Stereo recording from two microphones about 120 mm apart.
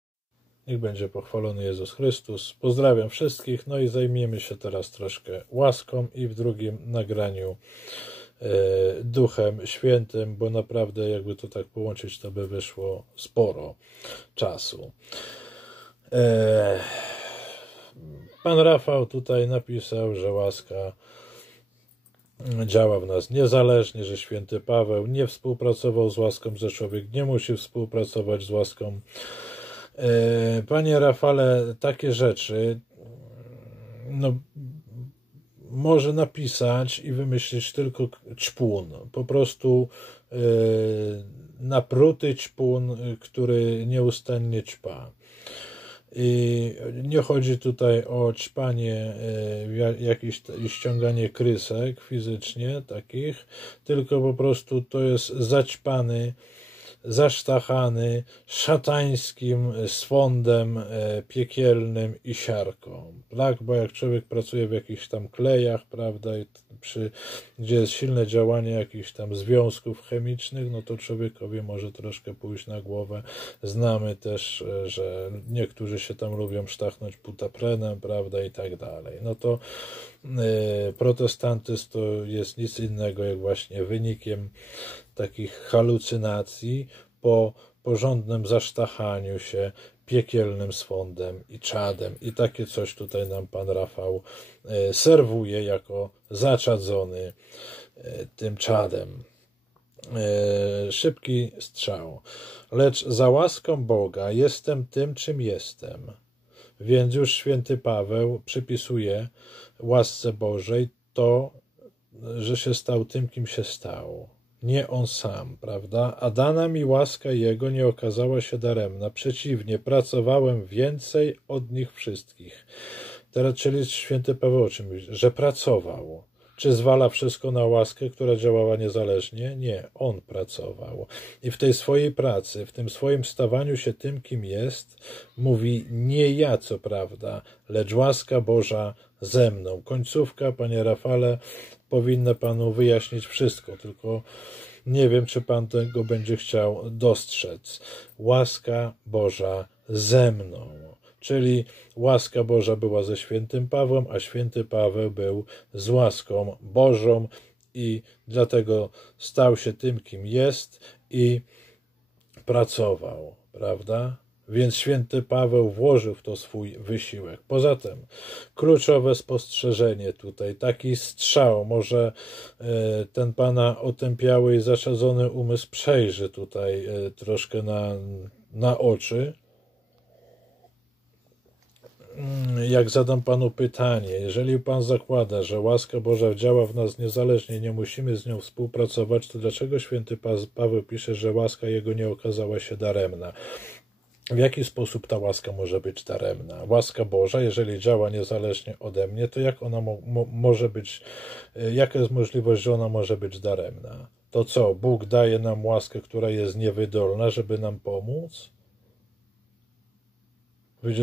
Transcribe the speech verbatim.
Niech będzie pochwalony Jezus Chrystus. Pozdrawiam wszystkich, no i zajmiemy się teraz troszkę łaską i w drugim nagraniu e, Duchem Świętym, bo naprawdę jakby to tak połączyć, to by wyszło sporo czasu. E, pan Rafał tutaj napisał, że łaska działa w nas niezależnie, że święty Paweł nie współpracował z łaską, że człowiek nie musi współpracować z łaską. Panie Rafale, takie rzeczy no, może napisać i wymyślić tylko ćpun, po prostu yy, napruty ćpun, który nieustannie ćpa. I nie chodzi tutaj o ćpanie, jakieś ściąganie krysek fizycznie takich, tylko po prostu to jest zaćpany, zasztachany szatańskim swądem piekielnym i siarką, tak? Bo jak człowiek pracuje w jakichś tam klejach, prawda, i przy, gdzie jest silne działanie jakichś tam związków chemicznych, no to człowiekowi może troszkę pójść na głowę. Znamy też, że niektórzy się tam lubią sztachnąć butaprenem, prawda, i tak dalej. No to y, protestantyzm to jest nic innego jak właśnie wynikiem takich halucynacji po porządnym zasztachaniu się piekielnym swądem i czadem. I takie coś tutaj nam pan Rafał y, serwuje jako zaczadzony y, tym czadem. Y, szybki strzał. Lecz za łaską Boga jestem tym, czym jestem. Więc już święty Paweł przypisuje łasce Bożej to, że się stał tym, kim się stał. Nie on sam, prawda? A dana mi łaska Jego nie okazała się daremna. Przeciwnie, pracowałem więcej od nich wszystkich. Teraz, czyli święty Paweł o czym mówi? Że pracował. Czy zwala wszystko na łaskę, która działała niezależnie? Nie, on pracował. I w tej swojej pracy, w tym swoim stawaniu się tym, kim jest, mówi nie ja, co prawda, lecz łaska Boża ze mną. Końcówka, panie Rafale, powinna panu wyjaśnić wszystko, tylko nie wiem, czy pan tego będzie chciał dostrzec. Łaska Boża ze mną. Czyli łaska Boża była ze świętym Pawłem, a święty Paweł był z łaską Bożą i dlatego stał się tym, kim jest i pracował, prawda? Więc święty Paweł włożył w to swój wysiłek. Poza tym kluczowe spostrzeżenie tutaj, taki strzał, może ten pana otępiały i zaczadzony umysł przejrzy tutaj troszkę na, na oczy. Jak zadam panu pytanie, jeżeli pan zakłada, że łaska Boża działa w nas niezależnie, nie musimy z nią współpracować, to dlaczego święty Paweł pisze, że łaska Jego nie okazała się daremna? W jaki sposób ta łaska może być daremna? Łaska Boża, jeżeli działa niezależnie ode mnie, to jak ona mo mo może być, jaka jest możliwość, że ona może być daremna? To co, Bóg daje nam łaskę, która jest niewydolna, żeby nam pomóc?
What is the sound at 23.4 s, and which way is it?
Speech, 15° left (ahead or behind).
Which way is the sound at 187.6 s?
10° left (ahead or behind).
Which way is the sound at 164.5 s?
10° left (ahead or behind).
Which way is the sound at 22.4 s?
15° left (ahead or behind).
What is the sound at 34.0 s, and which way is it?
Speech, 15° left (ahead or behind).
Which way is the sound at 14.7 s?
15° left (ahead or behind).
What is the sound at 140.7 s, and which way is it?
Speech, 15° left (ahead or behind).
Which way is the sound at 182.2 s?
15° left (ahead or behind).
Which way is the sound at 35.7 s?
15° left (ahead or behind).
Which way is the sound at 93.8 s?
15° left (ahead or behind).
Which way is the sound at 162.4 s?
15° left (ahead or behind).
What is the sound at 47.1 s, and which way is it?
Speech, 15° left (ahead or behind).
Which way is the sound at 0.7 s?
10° left (ahead or behind).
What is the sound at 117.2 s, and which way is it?
Speech, 10° left (ahead or behind).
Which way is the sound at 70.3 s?
15° left (ahead or behind).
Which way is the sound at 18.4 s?
15° left (ahead or behind).